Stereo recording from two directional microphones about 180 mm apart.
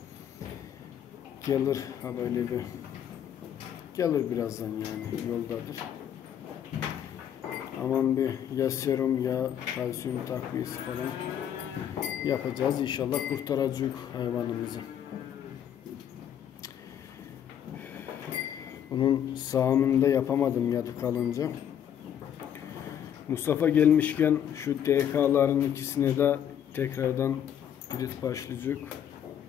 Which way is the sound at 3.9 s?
15° left (ahead or behind).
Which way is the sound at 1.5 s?
15° left (ahead or behind).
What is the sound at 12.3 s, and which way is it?
Speech, 25° left (ahead or behind).